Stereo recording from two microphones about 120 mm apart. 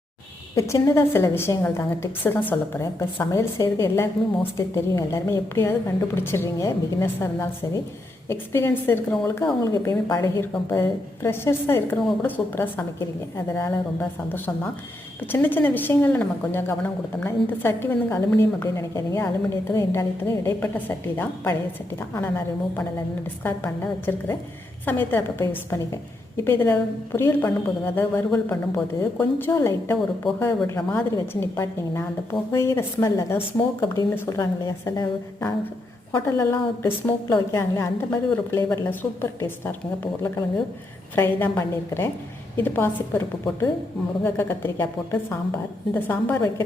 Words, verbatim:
இப்போ சின்னதாக சில விஷயங்கள் தாங்க, டிப்ஸு தான் சொல்ல போகிறேன். இப்போ சமையல் செய்கிறது எல்லாருக்குமே மோஸ்ட்லி தெரியும், எல்லாருமே எப்படியாவது கண்டுபிடிச்சிடுறீங்க. பிகினர்ஸாக இருந்தாலும் சரி, எக்ஸ்பீரியன்ஸ் இருக்கிறவங்களுக்கு அவங்களுக்கு எப்போயுமே பழகிருக்கும். இப்போ ஃப்ரெஷர்ஸாக இருக்கிறவங்க கூட சூப்பராக சமைக்கிறீங்க, அதனால் ரொம்ப சந்தோஷம்தான். இப்போ சின்ன சின்ன விஷயங்களில் நம்ம கொஞ்சம் கவனம் கொடுத்தோம்னா, இந்த சட்டி வந்து அலுமினியம் அப்படின்னு நினைக்காதீங்க. அலுமினியத்துக்கும் இண்டாலியத்துக்கும் இடைப்பட்ட சட்டி தான், பழைய சட்டி தான். ஆனால் நான் ரிமூவ் பண்ணலை, இன்னும் டிஸ்கார்ட் பண்ண வச்சுருக்கிறேன். சமயத்தை அப்பப்போ யூஸ் பண்ணிப்பேன். இப்போ இதில் பொரியல் பண்ணும்போது, அதாவது வறுவல் பண்ணும்போது கொஞ்சம் லைட்டாக ஒரு புகை விடுற மாதிரி வச்சு நிப்பாட்டினீங்கன்னா அந்த புகையிற ஸ்மெல், அதாவது ஸ்மோக் அப்படின்னு சொல்கிறாங்க இல்லையா, சில நான் ஹோட்டலெல்லாம் இப்படி ஸ்மோக்கில் வைக்கிறாங்களே, அந்த மாதிரி ஒரு ஃப்ளேவரில் சூப்பர் டேஸ்ட்டாக இருக்குங்க. இப்போ உருளைக்கிழங்கு ஃப்ரை தான் பண்ணியிருக்கிறேன். இது பாசிப்பருப்பு போட்டு முருங்கைக்காய் கத்திரிக்காய் போட்டு சாம்பார். இந்த சாம்பார் வைக்க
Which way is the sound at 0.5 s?
25° left (ahead or behind).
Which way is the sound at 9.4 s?
30° left (ahead or behind).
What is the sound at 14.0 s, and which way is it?
A woman's voice, 15° left (ahead or behind).